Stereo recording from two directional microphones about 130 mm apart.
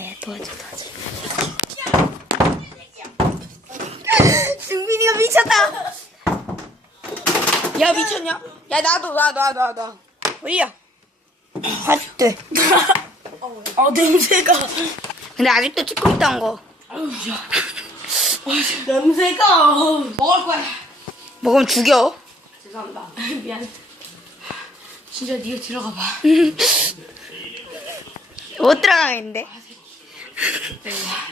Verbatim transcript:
네, 도와줘, 도와줘. 준빈이가 미쳤다. 야, 미쳤냐? 야, 나도, 나도, 나도, 나도. 어디야? 아직도. 아, 냄새가. 근데 아직도 찍고 있다는 거. 아유, 야. 냄새가. 먹을 거야. 먹으면 죽여. 죄송합니다. 미안. 진짜 네가 들어가 봐. 못 들어가겠는데?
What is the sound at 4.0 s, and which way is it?
Whimper, 20° right (ahead or behind).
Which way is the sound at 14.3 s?
90° right.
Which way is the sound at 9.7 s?
30° right (ahead or behind).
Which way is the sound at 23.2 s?
5° right (ahead or behind).